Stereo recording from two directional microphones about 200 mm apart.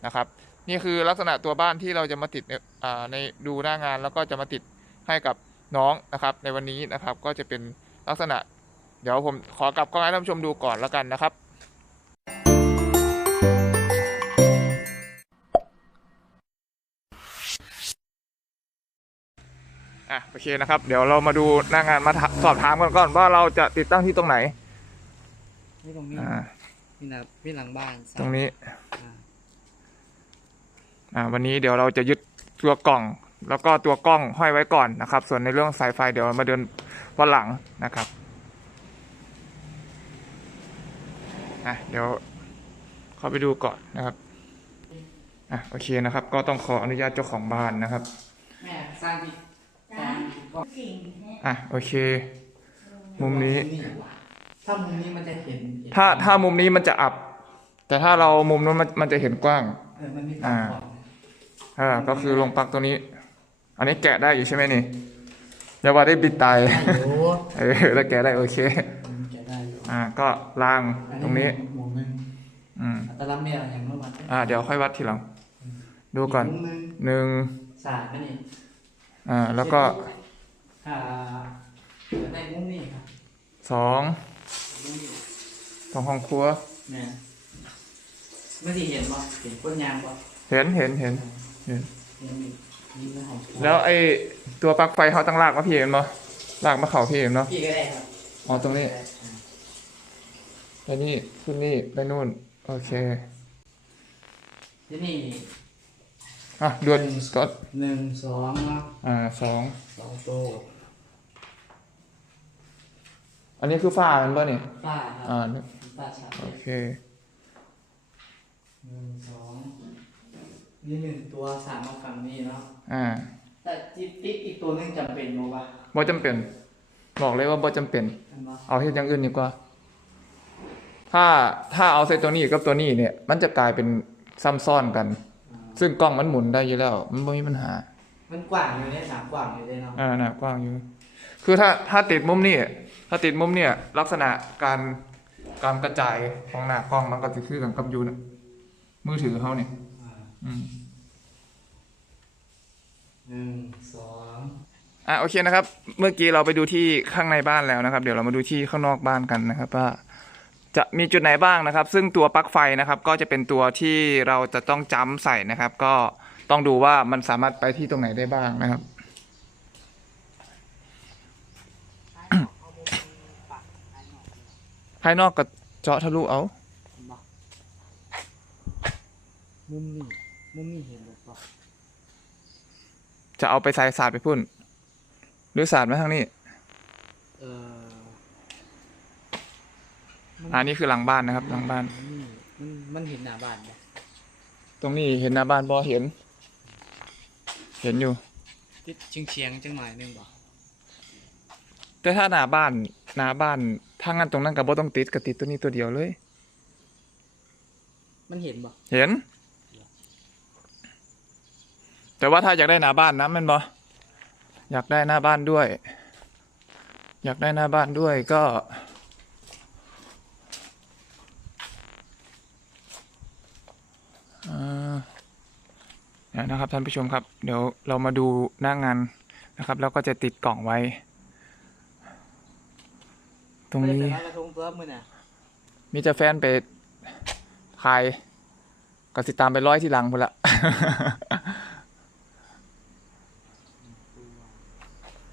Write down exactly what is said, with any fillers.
นะครับนี่คือลักษณะตัวบ้านที่เราจะมาติดในดูหน้างานแล้วก็จะมาติดให้กับน้องนะครับในวันนี้นะครับก็จะเป็นลักษณะเดี๋ยวผมขอกลับกล้องให้ท่านผู้ชมดูก่อนแล้วกันนะครับอ่ะโอเคนะครับเดี๋ยวเรามาดูหน้างานมาสอบถามกันก่อนว่าเราจะติดตั้งที่ตรงไหนนี่ตรงนี้นี่นะพี่หลังบ้านตรงนี้อ่าวันนี้เดี๋ยวเราจะยึดตัวกล่องแล้วก็ตัวกล้องห้อยไว้ก่อนนะครับส่วนในเรื่องสายไฟเดี๋ยวมาเดินวันหลังนะครับอ่ะเดี๋ยวเข้าไปดูก่อนนะครับอ่ะโอเคนะครับก็ต้องขออนุญาตเจ้าของบ้านนะครับแม่สร้างที่อ่ะโอเคมุมนี้ถ้ามุมนี้มันจะเห็นถ้าถ้ามุมนี้มันจะอับแต่ถ้าเรามุมนู้นมันมันจะเห็นกว้างเออมันมีอ่าอ่าก็คือลงปลั๊กตัวนี้อันนี้แกะได้อยู่ใช่ไหมนี่อย่าว่าได้บิดตายเออแล้วแกะได้โอเคแกะได้อ่าก็ล่างตรงนี้มุมนึงอืมแต่ลำเนี่ยอย่างนู้นวัดอ่าเดี๋ยวค่อยวัดทีหลังดูก่อนหนึ่งสามนี่อ่าแล้วก็อ่าในมุมนี้ครับสองตรงห้องครัวเนี่ยไม่ได้เห็นป่ะเห็นก้นยางป่ะเห็นเห็นเห็นเห็นแล้วไอ้ตัวปลั๊กไฟเขาตั้งลากมาพี่เห็นป่ะลากมาเข่าพี่เห็นเนาะพี่ก็ได้ครับอ๋อตรงนี้ไปนี่ขึ้นนี่ไปนู่นโอเคที่นี่อ่ะดวนก็หนึ่งสองเนาะอ่าสองสองโตอันนี้คือฝ้ามันป่ะเนี่ยฝ้าครับอ่าฝ้าฉาบโอเคหนึ่งสองนี่หนึ่งตัวสามมาฝั่งนี้เนาะอ่าแต่จิ๊บติ๊กอีกตัวนึงจำเป็นมั้ยวะบ่จำเป็นบอกเลยว่าบ่จำเป็นเอาที่อย่างอื่นดีกว่าถ้าถ้าเอาใส่ตัวนี้กับตัวนี้เนี่ยมันจะกลายเป็นซ้ำซ้อนกันซึ่งกล้องมันหมุนได้อยู่แล้วมันไม่มีปัญหามันกว้างอยู่เนี่ยหนากว้างอยู่เลยเนาะอ่าหนากว้างอยู่คือถ้าถ้าติดมุมนี่ถ้าติดมุมเนี่ยลักษณะการการกระจายของหน้ากล้องมันก็จะคือกันกับยูนะมือถือเขาเนี่ยอืมหนึ่งสองอ่ะโอเคนะครับเมื่อกี้เราไปดูที่ข้างในบ้านแล้วนะครับเดี๋ยวเรามาดูที่ข้างนอกบ้านกันนะครับว่าจะมีจุดไหนบ้างนะครับซึ่งตัวปลั๊กไฟนะครับก็จะเป็นตัวที่เราจะต้องจ้ำใส่นะครับก็ต้องดูว่ามันสามารถไปที่ตรงไหนได้บ้างนะครับภายนอกก็เจาะทะลุเอามุมนี้มุมนี้เห็นหรือเปล่าจะเอาไปใส่ศาสตร์ไปพุ่นหรือศาสตร์มาทางนี้เอออันนี้คือหลังบ้านนะครับหลังบ้านมันมันเห็นหน้าบ้านไหมตรงนี้เห็นหน้าบ้านบ่เห็นเห็นอยู่ติดเฉียงเฉียงจังหน่อยนึงบ่แต่ถ้าหน้าบ้านหน้าบ้านถ้างั้นตรงนั้นก็บ่ต้องติดก็ติดตัวนี้ตัวเดียวเลยมันเห็นบ่เห็นแต่ว่าถ้าอยากได้หน้าบ้านนะมันบ่อยากได้หน้าบ้านด้วยอยากได้หน้าบ้านด้วยก็นะครับท่านผู้ชมครับเดี๋ยวเรามาดูหน้างานนะครับแล้วก็จะติดกล่องไว้ตรงนี้มีจะแฟนไปขายก็ติดตามไปร้อยที่หลังพุ่นละ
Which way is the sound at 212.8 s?
35° left (ahead or behind).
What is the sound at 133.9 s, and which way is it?
A man's voice, 15° left (ahead or behind).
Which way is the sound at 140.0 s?
30° left (ahead or behind).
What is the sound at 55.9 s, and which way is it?
A man's voice, 15° left (ahead or behind).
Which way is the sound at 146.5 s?
15° right (ahead or behind).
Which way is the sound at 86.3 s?
15° right (ahead or behind).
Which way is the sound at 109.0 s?
45° left (ahead or behind).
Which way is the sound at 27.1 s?
50° left (ahead or behind).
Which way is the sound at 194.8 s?
30° left (ahead or behind).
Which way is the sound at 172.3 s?
15° left (ahead or behind).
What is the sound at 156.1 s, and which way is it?
Speech, 10° left (ahead or behind).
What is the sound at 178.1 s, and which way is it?
Insect, 10° right (ahead or behind).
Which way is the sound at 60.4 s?
15° left (ahead or behind).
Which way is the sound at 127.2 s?
20° left (ahead or behind).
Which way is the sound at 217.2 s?
25° left (ahead or behind).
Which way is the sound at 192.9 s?
60° right (ahead or behind).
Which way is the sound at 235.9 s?
25° left (ahead or behind).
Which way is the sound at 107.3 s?
20° left (ahead or behind).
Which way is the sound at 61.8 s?
15° left (ahead or behind).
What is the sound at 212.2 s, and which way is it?
Speech, 20° left (ahead or behind).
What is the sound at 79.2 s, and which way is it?
Speech, centre (ahead or behind).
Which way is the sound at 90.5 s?
15° left (ahead or behind).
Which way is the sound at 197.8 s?
30° left (ahead or behind).